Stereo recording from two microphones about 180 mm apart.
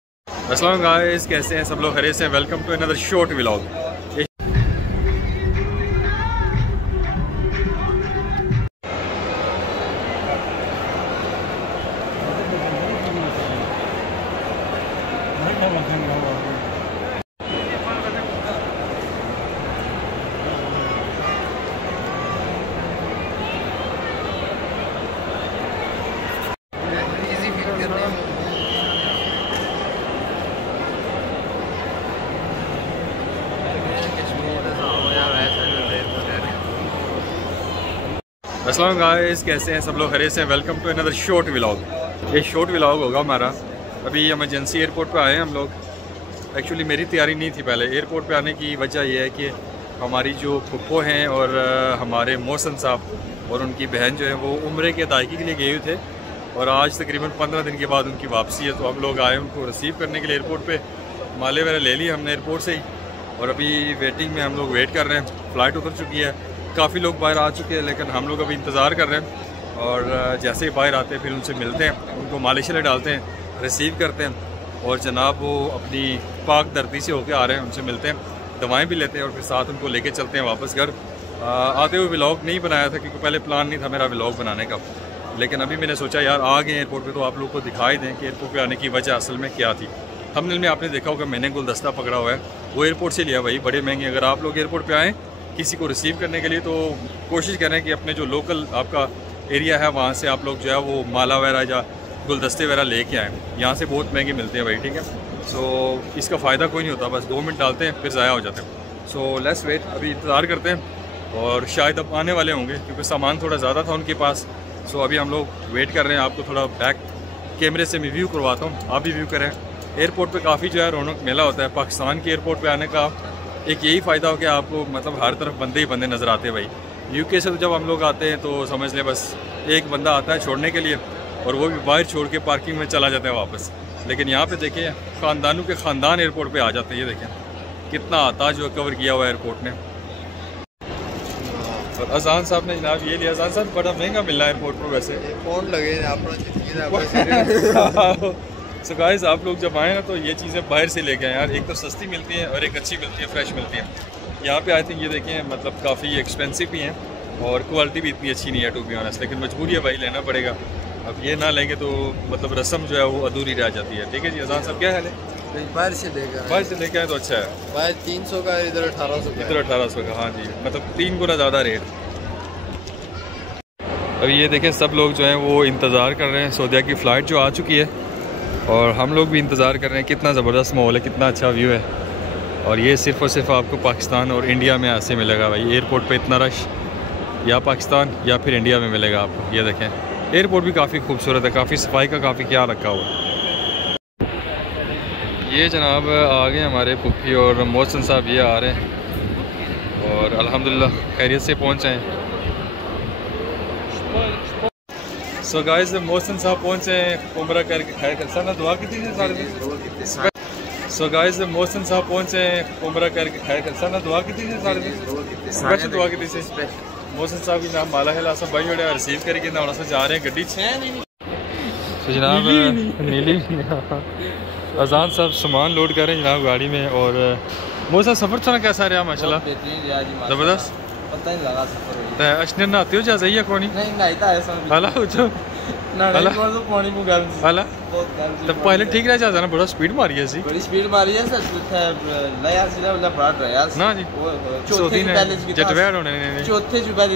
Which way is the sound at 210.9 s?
Centre (ahead or behind).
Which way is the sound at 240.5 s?
35° right (ahead or behind).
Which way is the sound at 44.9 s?
5° right (ahead or behind).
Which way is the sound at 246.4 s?
30° right (ahead or behind).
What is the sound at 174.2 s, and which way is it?
Speech, 10° right (ahead or behind).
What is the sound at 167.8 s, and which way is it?
Speech, 30° right (ahead or behind).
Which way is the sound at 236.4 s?
25° right (ahead or behind).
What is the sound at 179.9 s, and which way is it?
Speech, 5° right (ahead or behind).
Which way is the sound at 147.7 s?
5° right (ahead or behind).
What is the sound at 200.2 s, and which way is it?
Speech, 5° right (ahead or behind).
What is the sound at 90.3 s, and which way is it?
A man's voice, centre (ahead or behind).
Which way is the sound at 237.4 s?
5° right (ahead or behind).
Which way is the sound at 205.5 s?
Centre (ahead or behind).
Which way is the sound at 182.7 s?
5° right (ahead or behind).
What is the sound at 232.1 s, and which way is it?
Speech, 5° right (ahead or behind).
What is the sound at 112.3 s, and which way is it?
Speech, 5° right (ahead or behind).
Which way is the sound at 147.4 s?
15° right (ahead or behind).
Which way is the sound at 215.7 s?
5° left (ahead or behind).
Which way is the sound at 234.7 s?
5° right (ahead or behind).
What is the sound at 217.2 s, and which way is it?
Speech, 10° left (ahead or behind).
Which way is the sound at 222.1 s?
5° right (ahead or behind).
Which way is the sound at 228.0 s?
5° right (ahead or behind).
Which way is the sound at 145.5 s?
10° right (ahead or behind).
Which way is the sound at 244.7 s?
10° right (ahead or behind).